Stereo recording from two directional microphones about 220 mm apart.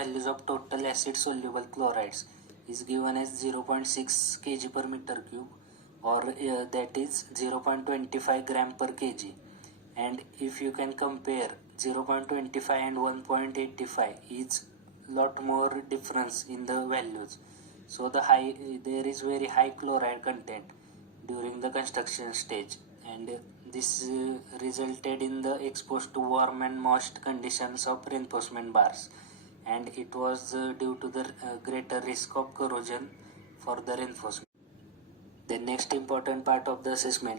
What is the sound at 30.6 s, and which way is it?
Speech, 30° right (ahead or behind).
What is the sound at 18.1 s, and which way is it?
Speech, 30° right (ahead or behind).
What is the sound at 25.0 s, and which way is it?
Speech, 30° right (ahead or behind).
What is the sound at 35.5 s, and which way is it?
Speech, 25° right (ahead or behind).